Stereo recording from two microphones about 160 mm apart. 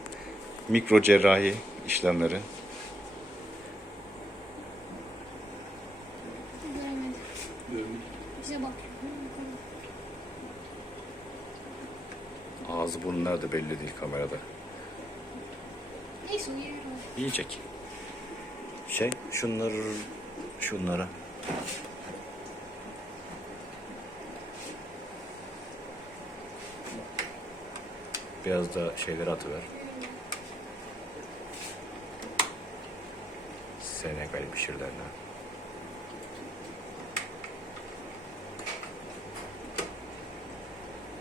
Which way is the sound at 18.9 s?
15° left (ahead or behind).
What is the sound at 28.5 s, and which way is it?
Speech, 20° left (ahead or behind).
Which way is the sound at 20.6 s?
10° left (ahead or behind).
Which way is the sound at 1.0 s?
10° right (ahead or behind).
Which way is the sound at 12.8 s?
20° left (ahead or behind).